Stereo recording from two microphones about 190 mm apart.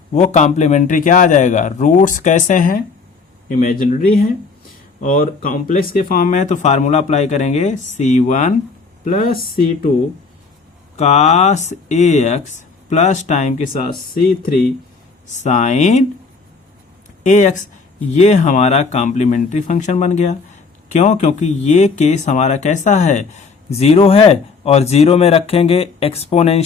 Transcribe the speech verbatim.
वो कॉम्प्लीमेंट्री क्या आ जाएगा, रूट्स कैसे हैं, इमेजिनरी हैं, और कॉम्प्लेक्स के फॉर्म में तो फार्मूला अप्लाई करेंगे सी one plus C to cos A x plus time के साथ सी थ्री साइन ए एक्स। ये हमारा कॉम्प्लीमेंट्री फंक्शन बन गया। क्यों? क्योंकि ये केस हमारा कैसा है, जीरो है, और जीरो में रखेंगे एक्सपोनेंशियल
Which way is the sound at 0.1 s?
40° left (ahead or behind).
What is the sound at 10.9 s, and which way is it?
Speech, 35° left (ahead or behind).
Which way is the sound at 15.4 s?
40° left (ahead or behind).